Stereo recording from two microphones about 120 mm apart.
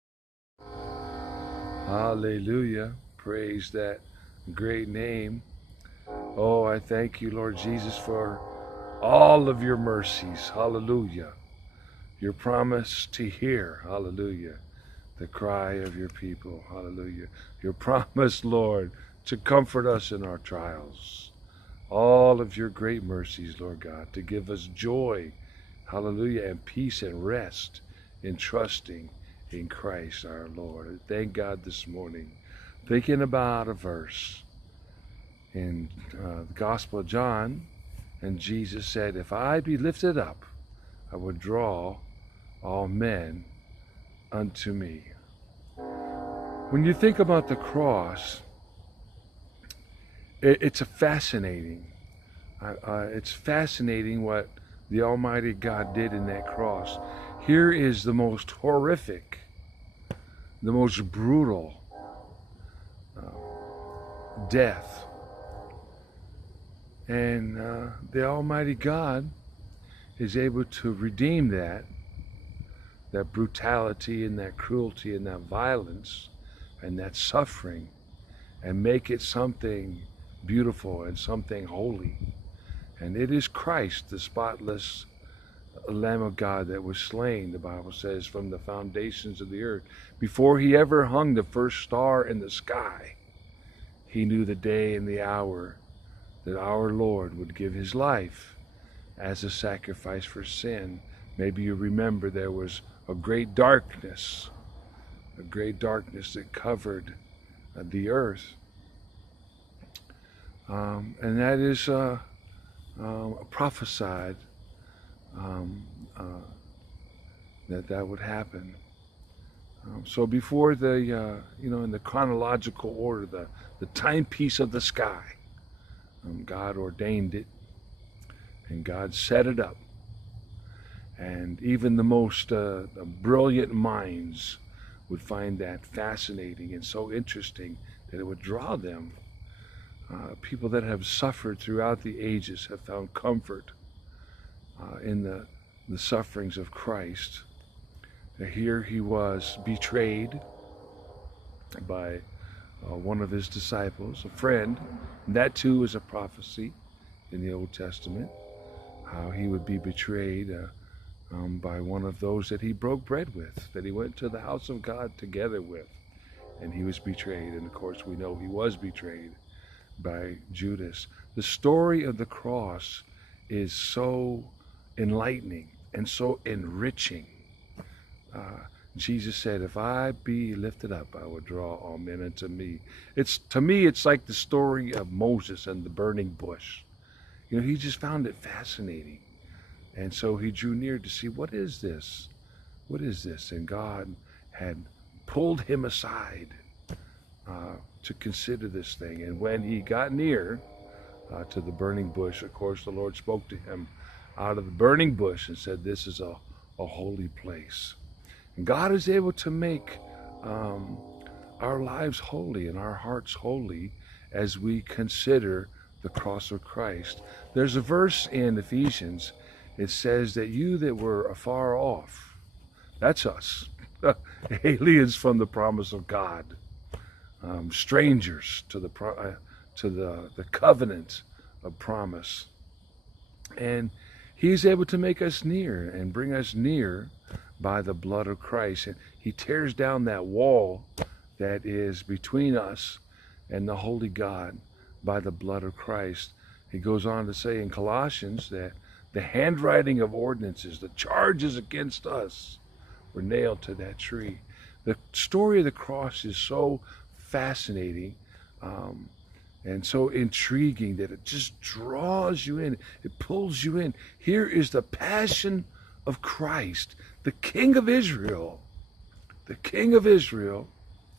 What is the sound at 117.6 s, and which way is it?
Speech, 20° right (ahead or behind).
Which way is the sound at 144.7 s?
20° right (ahead or behind).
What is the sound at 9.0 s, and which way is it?
Speech, 15° right (ahead or behind).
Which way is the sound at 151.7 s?
25° right (ahead or behind).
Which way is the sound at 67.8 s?
20° right (ahead or behind).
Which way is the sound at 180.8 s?
25° right (ahead or behind).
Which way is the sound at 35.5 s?
20° right (ahead or behind).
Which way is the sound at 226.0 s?
20° right (ahead or behind).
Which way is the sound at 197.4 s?
20° right (ahead or behind).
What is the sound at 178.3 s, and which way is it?
Speech, 20° right (ahead or behind).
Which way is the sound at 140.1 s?
20° right (ahead or behind).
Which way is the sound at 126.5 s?
20° right (ahead or behind).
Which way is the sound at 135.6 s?
20° right (ahead or behind).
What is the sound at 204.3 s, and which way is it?
Speech, 20° right (ahead or behind).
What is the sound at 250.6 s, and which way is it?
Speech, 10° right (ahead or behind).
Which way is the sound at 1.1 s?
30° left (ahead or behind).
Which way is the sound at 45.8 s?
15° left (ahead or behind).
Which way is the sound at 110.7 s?
20° right (ahead or behind).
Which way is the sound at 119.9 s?
20° right (ahead or behind).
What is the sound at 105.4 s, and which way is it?
Speech, 25° right (ahead or behind).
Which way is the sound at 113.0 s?
20° right (ahead or behind).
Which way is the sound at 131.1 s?
20° right (ahead or behind).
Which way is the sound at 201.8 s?
25° right (ahead or behind).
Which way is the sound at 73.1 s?
25° right (ahead or behind).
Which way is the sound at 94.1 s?
10° right (ahead or behind).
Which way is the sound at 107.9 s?
15° right (ahead or behind).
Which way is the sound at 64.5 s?
15° right (ahead or behind).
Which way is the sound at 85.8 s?
20° right (ahead or behind).